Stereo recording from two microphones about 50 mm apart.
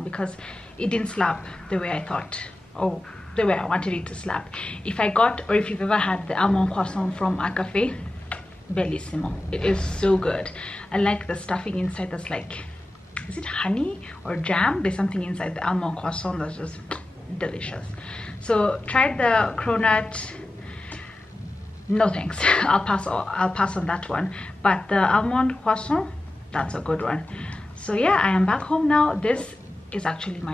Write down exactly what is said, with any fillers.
because it didn't slap the way I thought, or the way I wanted it to slap. If I got, or if you've ever had the almond croissant from a cafe, bellissimo. It is so good. I like the stuffing inside. That's like, is it honey or jam? There's something inside the almond croissant that's just delicious. So tried the cronut. No thanks. I'll pass on, I'll pass on that one. But the almond croissant, that's a good one. So yeah, I am back home now. This is actually my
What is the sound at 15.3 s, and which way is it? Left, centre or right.
Speech, left.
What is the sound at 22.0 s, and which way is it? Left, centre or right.
A woman's voice, centre.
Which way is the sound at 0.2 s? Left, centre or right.
Left.